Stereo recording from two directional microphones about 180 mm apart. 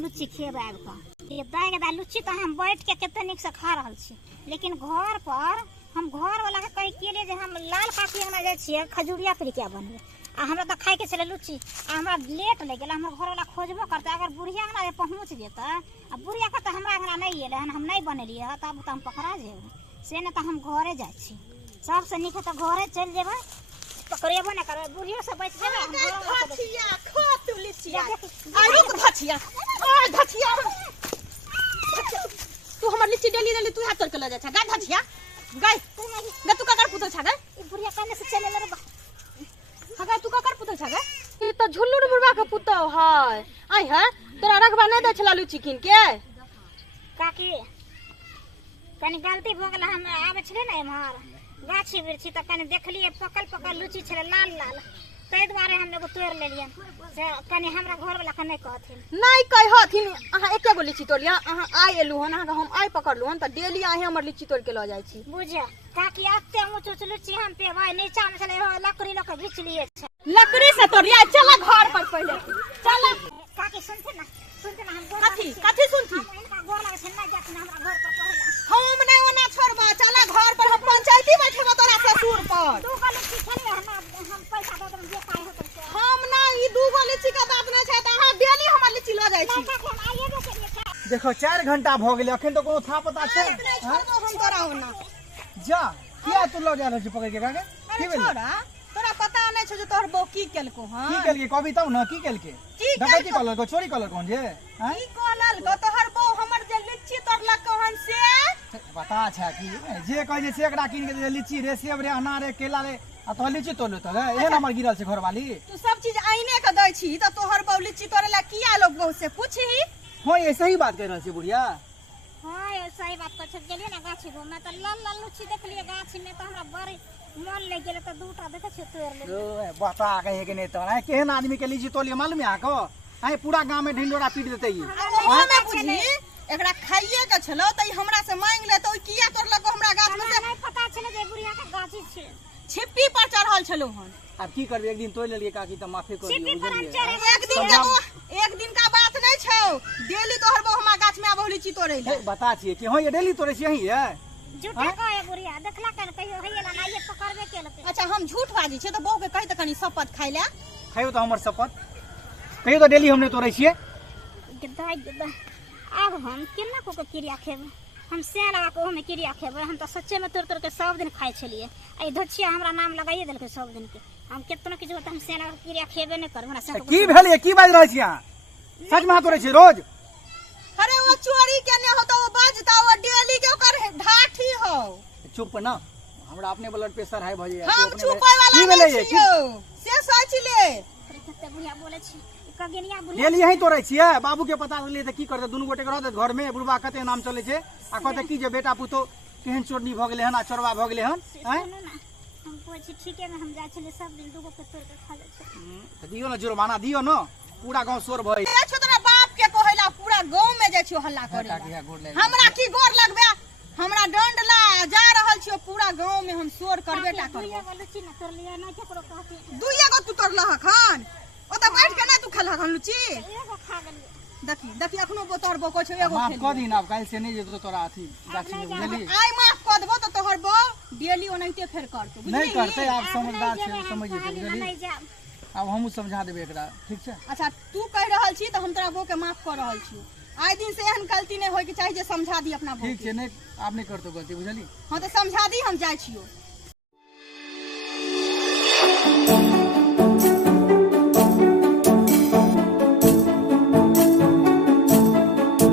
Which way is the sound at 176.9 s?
15° left (ahead or behind).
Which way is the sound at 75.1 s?
25° right (ahead or behind).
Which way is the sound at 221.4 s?
20° right (ahead or behind).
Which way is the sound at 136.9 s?
40° right (ahead or behind).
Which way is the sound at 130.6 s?
5° left (ahead or behind).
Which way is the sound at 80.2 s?
15° right (ahead or behind).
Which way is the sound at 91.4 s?
15° right (ahead or behind).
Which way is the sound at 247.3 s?
Centre (ahead or behind).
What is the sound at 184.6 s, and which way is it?
Speech, 15° right (ahead or behind).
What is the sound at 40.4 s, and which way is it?
Speech, centre (ahead or behind).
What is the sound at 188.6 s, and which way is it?
Speech, 15° right (ahead or behind).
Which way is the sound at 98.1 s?
15° right (ahead or behind).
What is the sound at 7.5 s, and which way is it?
Speech, centre (ahead or behind).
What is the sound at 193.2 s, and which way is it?
Speech, 15° left (ahead or behind).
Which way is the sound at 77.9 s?
20° right (ahead or behind).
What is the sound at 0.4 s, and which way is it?
A woman's voice, 10° right (ahead or behind).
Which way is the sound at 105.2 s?
15° right (ahead or behind).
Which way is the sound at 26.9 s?
25° right (ahead or behind).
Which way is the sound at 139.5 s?
15° right (ahead or behind).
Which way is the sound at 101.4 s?
Centre (ahead or behind).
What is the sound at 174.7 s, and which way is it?
Speech, 35° right (ahead or behind).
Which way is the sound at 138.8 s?
15° right (ahead or behind).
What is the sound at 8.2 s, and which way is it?
A woman's voice, 15° right (ahead or behind).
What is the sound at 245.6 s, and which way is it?
Speech, 15° right (ahead or behind).